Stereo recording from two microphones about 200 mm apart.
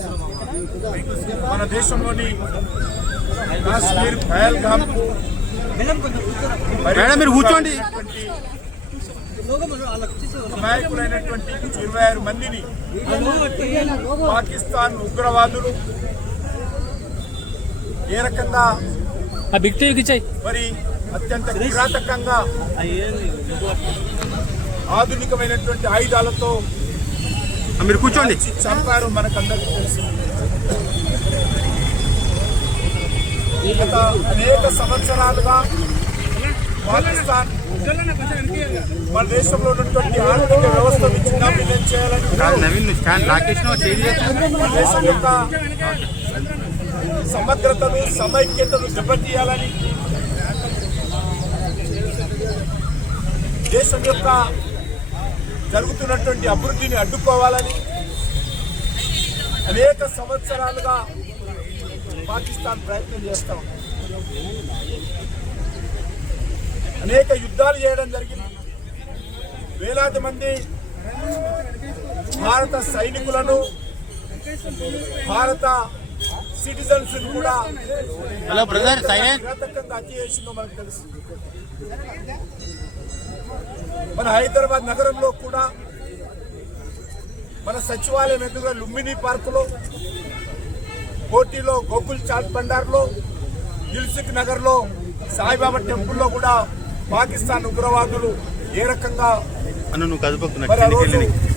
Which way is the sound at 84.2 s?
25° right (ahead or behind).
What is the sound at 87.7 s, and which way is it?
A man's voice, 25° right (ahead or behind).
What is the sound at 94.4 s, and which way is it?
Speech, 5° right (ahead or behind).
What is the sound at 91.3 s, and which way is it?
Speech, 5° right (ahead or behind).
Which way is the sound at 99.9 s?
5° right (ahead or behind).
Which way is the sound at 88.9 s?
40° right (ahead or behind).